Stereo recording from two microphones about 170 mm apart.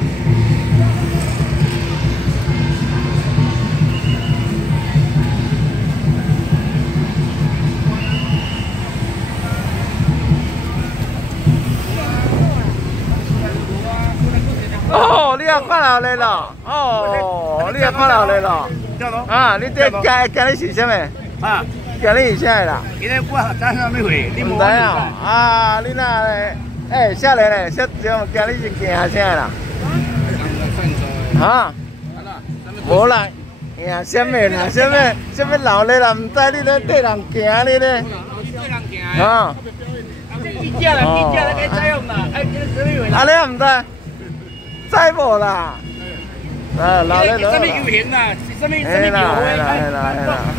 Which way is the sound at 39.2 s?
25° left (ahead or behind).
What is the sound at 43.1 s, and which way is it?
Speech, 15° left (ahead or behind).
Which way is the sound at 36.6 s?
30° left (ahead or behind).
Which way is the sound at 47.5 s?
65° left (ahead or behind).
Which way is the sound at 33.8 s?
15° left (ahead or behind).